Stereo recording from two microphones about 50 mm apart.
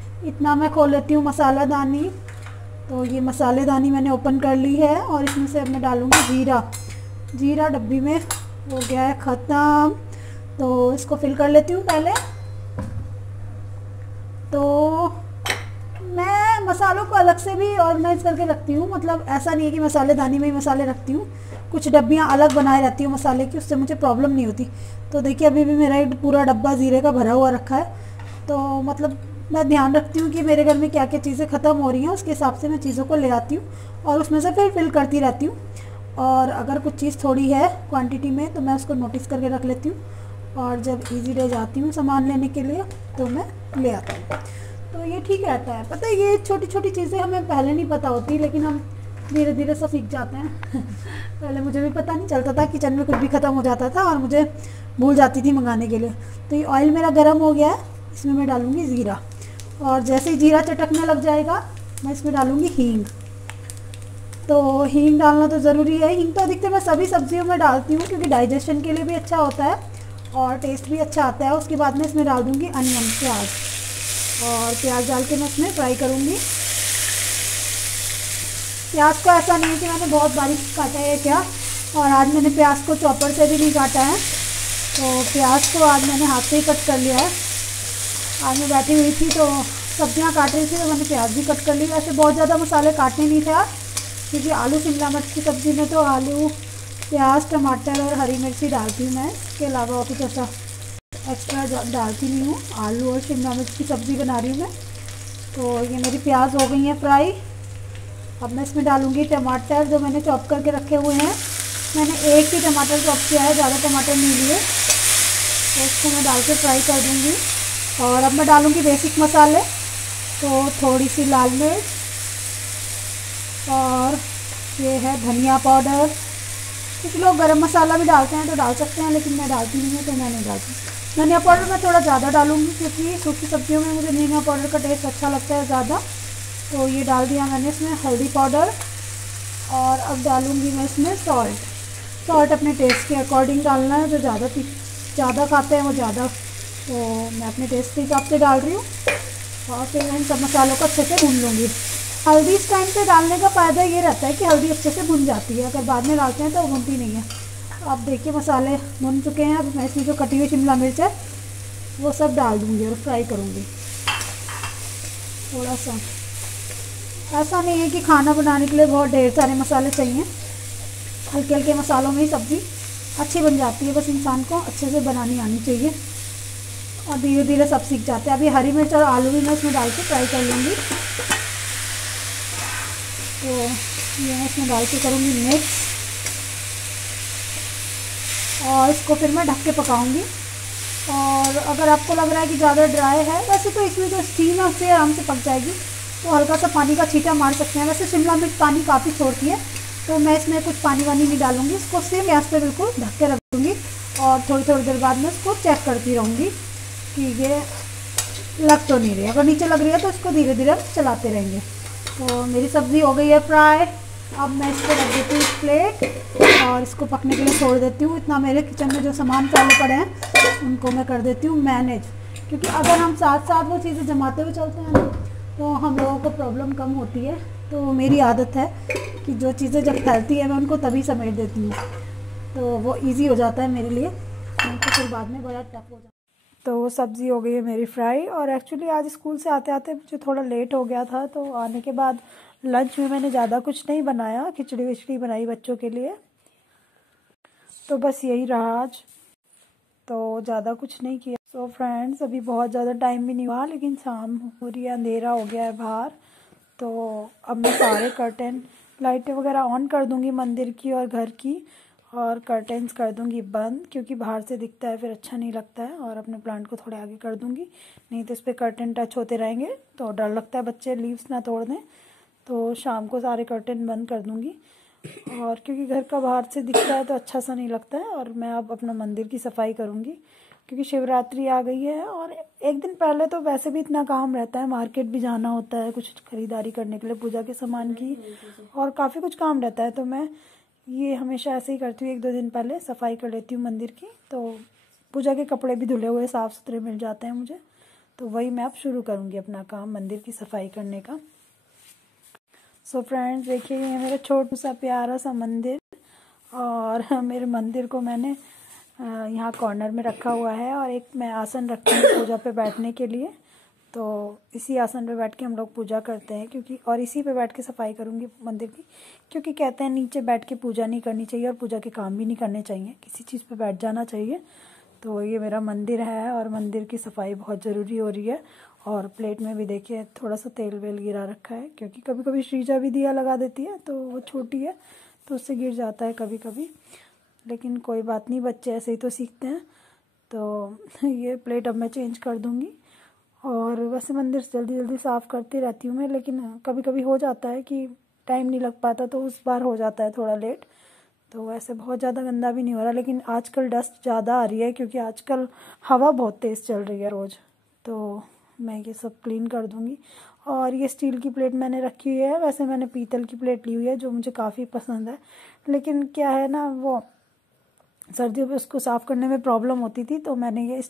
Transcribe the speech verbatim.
इतना मैं खोल लेती हूँ मसालादानी। तो ये मसालेदानी मैंने ओपन कर ली है और इसमें से अब मैं डालूँगी जीरा। जीरा डब्बी में हो गया है ख़त्म, तो इसको फिल कर लेती हूँ पहले। तो मैं मसालों को अलग से भी ऑर्गेनाइज़ करके रखती हूँ, मतलब ऐसा नहीं है कि मसालेदानी में ही मसाले रखती हूँ, कुछ डब्बियाँ अलग बनाए रहती हूँ मसाले की, उससे मुझे प्रॉब्लम नहीं होती। तो देखिए अभी भी मेरा एक पूरा डब्बा ज़ीरे का भरा हुआ रखा है। तो मतलब मैं ध्यान रखती हूँ कि मेरे घर में क्या क्या चीज़ें ख़त्म हो रही हैं, उसके हिसाब से मैं चीज़ों को ले आती हूँ और उसमें से फिर फिल करती रहती हूँ। और अगर कुछ चीज़ थोड़ी है क्वांटिटी में तो मैं उसको नोटिस करके रख लेती हूँ, और जब इजी डे जाती हूँ सामान लेने के लिए तो मैं ले आता हूँ। तो ये ठीक रहता है। पता है ये छोटी छोटी चीज़ें हमें पहले नहीं पता होती, लेकिन हम धीरे धीरे सब सीख जाते हैं। पहले मुझे भी पता नहीं चलता था, किचन में कुछ भी ख़त्म हो जाता था और मुझे भूल जाती थी मंगाने के लिए। तो ये ऑयल मेरा गर्म हो गया है, इसमें मैं डालूँगी ज़ीरा, और जैसे ही जीरा चटकने लग जाएगा मैं इसमें डालूँगी हींग। तो हींग डालना तो ज़रूरी है। हींग तो अधिकतर मैं सभी सब्जियों में डालती हूँ क्योंकि डाइजेशन के लिए भी अच्छा होता है और टेस्ट भी अच्छा आता है। उसके बाद में इसमें डाल दूँगी अनियन, प्याज, और प्याज डाल के मैं इसमें फ्राई करूँगी। प्याज को ऐसा नहीं है कि मैंने बहुत बारीक काटा है क्या, और आज मैंने प्याज को चॉपर से भी नहीं काटा है। तो प्याज को आज मैंने हाथ से ही कट कर लिया है। आज मैं बैठी हुई थी तो सब्जियां काट रही थी तो मैंने प्याज भी कट कर ली। वैसे बहुत ज़्यादा मसाले काटने नहीं थे क्योंकि आलू शिमला मिर्च की सब्ज़ी में तो आलू, प्याज, टमाटर और हरी मिर्ची डालती हूँ मैं, इसके अलावा और कुछ ऐसा एक्स्ट्रा डालती नहीं हूँ। आलू और शिमला मिर्च की सब्ज़ी बना रही हूँ मैं। तो ये मेरी प्याज हो गई है फ्राई। अब मैं इसमें डालूँगी टमाटर जो मैंने चॉप करके रखे हुए हैं। मैंने एक ही टमाटर चॉप किया है, ज़्यादा टमाटर नहीं लिए। तो इसको मैं डाल के फ्राई कर दूँगी। और अब मैं डालूँगी बेसिक मसाले, तो थोड़ी सी लाल मिर्च, और ये है धनिया पाउडर। कुछ लोग गरम मसाला भी डालते हैं तो डाल सकते हैं, लेकिन मैं डालती नहीं हूँ तो मैं नहीं डालती। धनिया पाउडर मैं थोड़ा ज़्यादा डालूँगी क्योंकि सूखी सब्जियों में मुझे धनिया पाउडर का टेस्ट अच्छा लगता है ज़्यादा। तो ये डाल दिया मैंने इसमें हल्दी पाउडर, और अब डालूँगी मैं इसमें सॉल्ट। सॉल्ट अपने टेस्ट के अकॉर्डिंग डालना है, जो ज़्यादा ज़्यादा खाते हैं वो ज़्यादा, तो मैं अपने टेस्ट के हिसाब से डाल रही हूँ। और फिर इन सब मसालों को अच्छे से भून लूँगी। हल्दी इस टाइम पे डालने का फ़ायदा ये रहता है कि हल्दी अच्छे से भुन जाती है, अगर बाद में डालते हैं तो भुनती नहीं है। तो अब देखिए मसाले भुन चुके हैं। अब मैं इसमें जो कटी हुई शिमला मिर्च है वो सब डाल दूँगी और फ्राई करूँगी थोड़ा सा। ऐसा नहीं है कि खाना बनाने के लिए बहुत ढेर सारे मसाले चाहिए, हल्के हल्के मसालों में ही सब्ज़ी अच्छी बन जाती है। बस इंसान को अच्छे से बनानी आनी चाहिए और धीरे धीरे सब सीख जाते हैं। अभी हरी मिर्च और आलू भी मैं इसमें डाल के फ्राई कर लूँगी। तो ये मैं इसमें डाल के करूँगी मिक्स, और इसको फिर मैं ढक के पकाऊँगी और अगर आपको लग रहा है कि ज़्यादा ड्राई है, वैसे तो इसमें जो स्टीम है उससे आराम से पक जाएगी, तो हल्का सा पानी का छींटा मार सकते हैं। वैसे शिमला मिर्च पानी काफ़ी छोड़ती है, तो मैं इसमें कुछ पानी वानी नहीं डालूंगी। इसको सेम गैस पे बिल्कुल ढक के रख दूँगी और थोड़ी थोड़ी देर बाद में इसको चेक करती रहूँगी कि ये लग तो नहीं रही। अगर नीचे लग रही है तो इसको धीरे धीरे हम चलाते रहेंगे। तो मेरी सब्ज़ी हो गई है फ्राई। अब मैं इसको रख देती हूँ प्लेट और इसको पकने के लिए छोड़ देती हूँ। इतना मेरे किचन में जो सामान चालू पड़े हैं उनको मैं कर देती हूँ मैनेज, क्योंकि अगर हम साथ साथ वो चीज़ें जमाते हुए चलते हैं ना तो हम लोगों को प्रॉब्लम कम होती है। तो मेरी आदत है कि जो चीज़ें जब फैलती है मैं उनको तभी समेट देती हूँ, तो वो ईजी हो जाता है मेरे लिए, तो फिर बाद में बड़ा टफ हो जाता है। तो सब्ज़ी हो गई है मेरी फ्राई। और एक्चुअली आज स्कूल से आते आते मुझे थोड़ा लेट हो गया था, तो आने के बाद लंच में मैंने ज़्यादा कुछ नहीं बनाया, खिचड़ी विचड़ी बनाई बच्चों के लिए, तो बस यही रहा आज, तो ज़्यादा कुछ नहीं किया। सो so फ्रेंड्स, अभी बहुत ज़्यादा टाइम भी नहीं हुआ, लेकिन शाम हो रही है, अंधेरा हो गया है बाहर। तो अब मैं सारे कर्टन लाइटें वगैरह ऑन कर दूँगी मंदिर की और घर की, और कर्टेंस कर दूंगी बंद, क्योंकि बाहर से दिखता है फिर अच्छा नहीं लगता है। और अपने प्लांट को थोड़े आगे कर दूंगी, नहीं तो इस पर कर्टन टच होते रहेंगे तो डर लगता है बच्चे लीव्स ना तोड़ दें। तो शाम को सारे कर्टन बंद कर दूंगी, और क्योंकि घर का बाहर से दिखता है तो अच्छा सा नहीं लगता है। और मैं अब अपना मंदिर की सफाई करूँगी, क्योंकि शिवरात्रि आ गई है, और एक दिन पहले तो वैसे भी इतना काम रहता है, मार्केट भी जाना होता है कुछ खरीदारी करने के लिए पूजा के सामान की, और काफ़ी कुछ काम रहता है। तो मैं ये हमेशा ऐसे ही करती हूँ, एक दो दिन पहले सफाई कर लेती हूँ मंदिर की, तो पूजा के कपड़े भी धुले हुए साफ़ सुथरे मिल जाते हैं मुझे। तो वही मैं अब शुरू करूँगी अपना काम मंदिर की सफाई करने का। सो फ्रेंड्स, देखिए ये मेरा छोटा सा प्यारा सा मंदिर, और मेरे मंदिर को मैंने यहाँ कॉर्नर में रखा हुआ है, और एक मैं आसन रखती हूँ पूजा पे बैठने के लिए। तो इसी आसन पे बैठ के हम लोग पूजा करते हैं, क्योंकि और इसी पे बैठ के सफाई करूँगी मंदिर की, क्योंकि कहते हैं नीचे बैठ के पूजा नहीं करनी चाहिए और पूजा के काम भी नहीं करने चाहिए, किसी चीज़ पे बैठ जाना चाहिए। तो ये मेरा मंदिर है, और मंदिर की सफाई बहुत ज़रूरी हो रही है। और प्लेट में भी देखिए थोड़ा सा तेल वेल गिरा रखा है, क्योंकि कभी कभी श्रीजा भी दिया लगा देती है, तो वो छोटी है तो उससे गिर जाता है कभी कभी, लेकिन कोई बात नहीं, बच्चे ऐसे ही तो सीखते हैं। तो ये प्लेट अब मैं चेंज कर दूँगी। और वैसे मंदिर जल्दी जल्दी साफ़ करती रहती हूँ मैं, लेकिन कभी कभी हो जाता है कि टाइम नहीं लग पाता, तो उस बार हो जाता है थोड़ा लेट। तो वैसे बहुत ज़्यादा गंदा भी नहीं हो रहा, लेकिन आजकल डस्ट ज़्यादा आ रही है, क्योंकि आजकल हवा बहुत तेज़ चल रही है रोज़। तो मैं ये सब क्लीन कर दूँगी। और ये स्टील की प्लेट मैंने रखी हुई है, वैसे मैंने पीतल की प्लेट ली हुई है जो मुझे काफ़ी पसंद है, लेकिन क्या है ना, वो सर्दियों पे उसको साफ़ करने में प्रॉब्लम होती थी, तो मैंने ये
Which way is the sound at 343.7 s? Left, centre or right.
Right.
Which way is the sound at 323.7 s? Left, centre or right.
Centre.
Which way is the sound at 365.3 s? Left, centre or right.
Centre.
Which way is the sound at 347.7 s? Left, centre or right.
Right.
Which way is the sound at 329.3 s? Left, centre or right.
Centre.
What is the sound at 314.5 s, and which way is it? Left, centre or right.
Speech, centre.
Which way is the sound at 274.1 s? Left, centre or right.
Centre.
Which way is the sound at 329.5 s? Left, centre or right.
Centre.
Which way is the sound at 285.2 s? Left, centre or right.
Centre.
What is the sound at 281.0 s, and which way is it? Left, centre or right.
A woman's voice, right.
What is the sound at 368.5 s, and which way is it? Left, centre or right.
A woman's voice, centre.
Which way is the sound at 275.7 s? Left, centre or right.
Centre.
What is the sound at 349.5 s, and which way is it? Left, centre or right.
A woman's voice, centre.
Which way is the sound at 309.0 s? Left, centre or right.
Right.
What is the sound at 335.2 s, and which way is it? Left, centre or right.
A woman's voice, centre.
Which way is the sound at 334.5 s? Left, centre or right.
Centre.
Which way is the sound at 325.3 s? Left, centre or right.
Right.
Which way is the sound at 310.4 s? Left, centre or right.
Centre.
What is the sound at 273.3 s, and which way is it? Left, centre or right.
A woman's voice, right.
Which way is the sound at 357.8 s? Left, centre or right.
Centre.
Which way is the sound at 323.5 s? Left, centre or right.
Centre.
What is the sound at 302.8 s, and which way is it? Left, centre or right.
Speech, centre.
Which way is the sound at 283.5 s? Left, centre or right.
Right.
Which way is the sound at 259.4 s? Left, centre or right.
Centre.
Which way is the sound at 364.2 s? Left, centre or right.
Centre.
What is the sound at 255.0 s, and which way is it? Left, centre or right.
A woman's voice, centre.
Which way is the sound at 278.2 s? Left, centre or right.
Centre.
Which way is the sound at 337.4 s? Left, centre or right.
Centre.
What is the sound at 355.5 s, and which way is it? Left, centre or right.
A woman's voice, right.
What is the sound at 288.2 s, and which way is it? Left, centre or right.
A woman's voice, centre.